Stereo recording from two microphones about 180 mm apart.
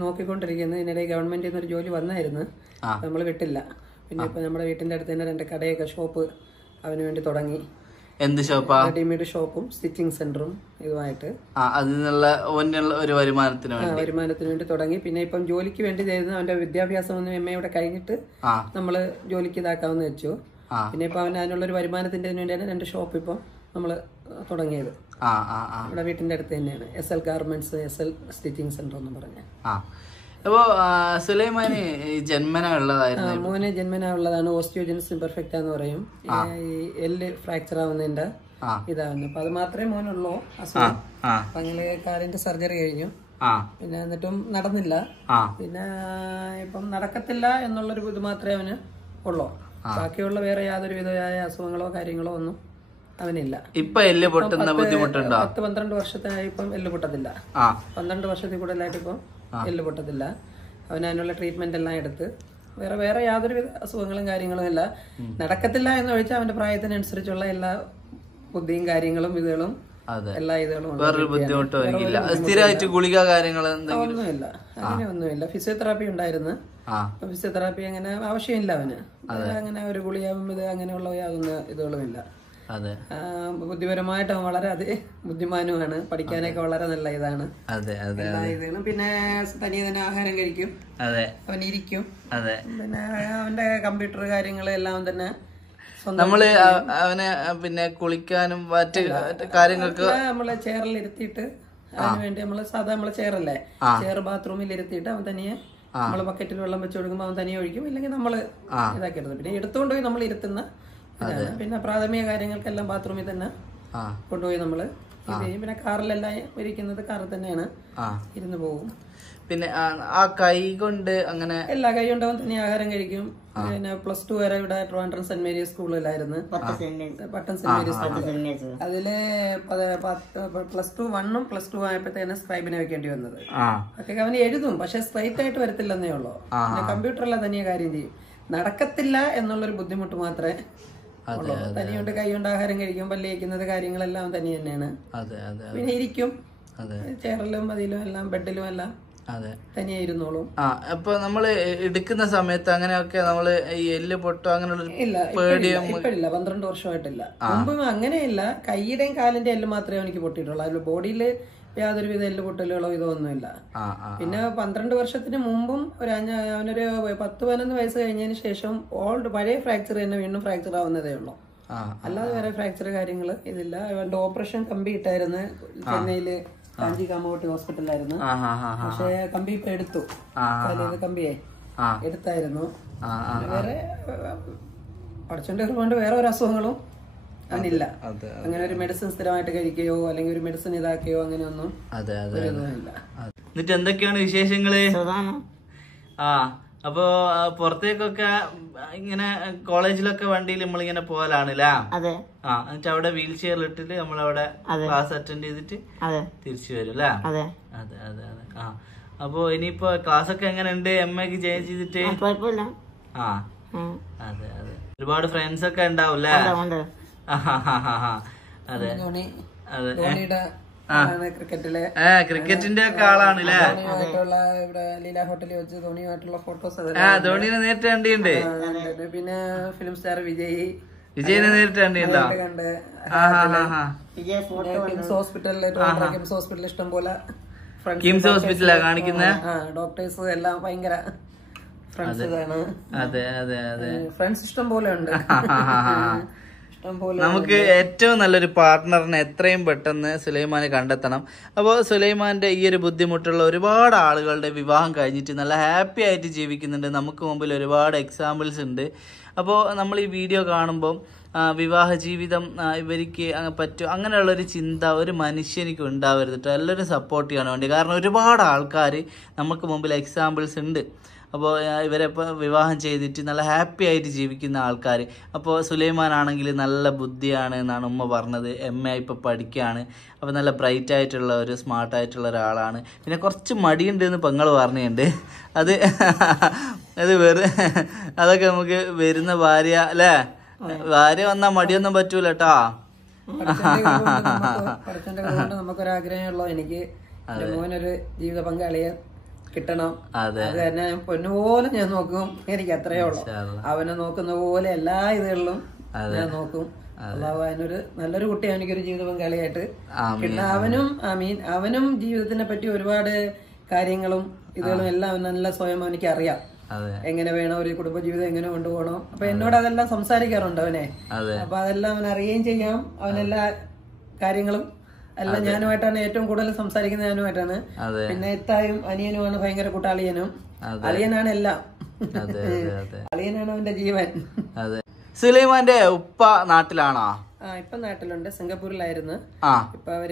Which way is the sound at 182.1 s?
20° left (ahead or behind).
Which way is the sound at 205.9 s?
10° right (ahead or behind).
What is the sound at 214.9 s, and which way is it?
A man's voice, 10° left (ahead or behind).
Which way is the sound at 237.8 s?
5° left (ahead or behind).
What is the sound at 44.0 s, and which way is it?
Speech, 55° left (ahead or behind).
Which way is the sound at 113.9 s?
Centre (ahead or behind).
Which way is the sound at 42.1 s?
55° left (ahead or behind).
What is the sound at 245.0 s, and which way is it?
A man's voice, 5° left (ahead or behind).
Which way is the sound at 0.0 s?
Centre (ahead or behind).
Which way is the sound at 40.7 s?
5° left (ahead or behind).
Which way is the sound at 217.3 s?
10° left (ahead or behind).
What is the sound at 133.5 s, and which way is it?
Speech, 10° left (ahead or behind).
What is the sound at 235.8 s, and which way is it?
A man's voice, 5° left (ahead or behind).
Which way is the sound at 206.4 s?
10° left (ahead or behind).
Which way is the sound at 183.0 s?
5° left (ahead or behind).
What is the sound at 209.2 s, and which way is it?
A man's voice, 10° left (ahead or behind).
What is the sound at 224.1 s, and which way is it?
Speech, 60° left (ahead or behind).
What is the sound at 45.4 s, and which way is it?
Speech, 10° left (ahead or behind).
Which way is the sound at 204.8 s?
10° left (ahead or behind).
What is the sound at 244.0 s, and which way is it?
Speech, 15° left (ahead or behind).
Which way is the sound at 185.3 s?
Centre (ahead or behind).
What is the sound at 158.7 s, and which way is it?
Speech, centre (ahead or behind).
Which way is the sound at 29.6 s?
5° right (ahead or behind).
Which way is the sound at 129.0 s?
20° left (ahead or behind).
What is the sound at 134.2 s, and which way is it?
Speech, centre (ahead or behind).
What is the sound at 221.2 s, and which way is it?
A man's voice, centre (ahead or behind).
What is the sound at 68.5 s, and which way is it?
Speech, centre (ahead or behind).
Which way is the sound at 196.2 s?
10° left (ahead or behind).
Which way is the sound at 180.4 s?
10° left (ahead or behind).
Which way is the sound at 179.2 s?
30° left (ahead or behind).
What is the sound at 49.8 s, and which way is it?
Speech, 5° right (ahead or behind).